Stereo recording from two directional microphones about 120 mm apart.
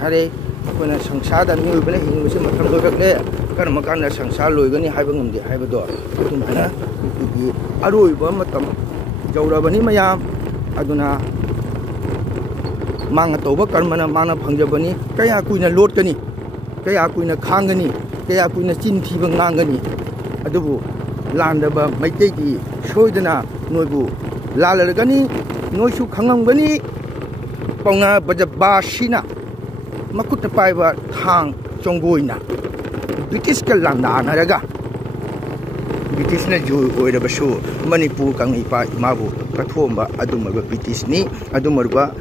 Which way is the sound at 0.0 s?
40° right (ahead or behind).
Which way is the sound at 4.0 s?
40° right (ahead or behind).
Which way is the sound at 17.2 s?
30° right (ahead or behind).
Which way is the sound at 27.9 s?
40° right (ahead or behind).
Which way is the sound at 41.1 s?
10° right (ahead or behind).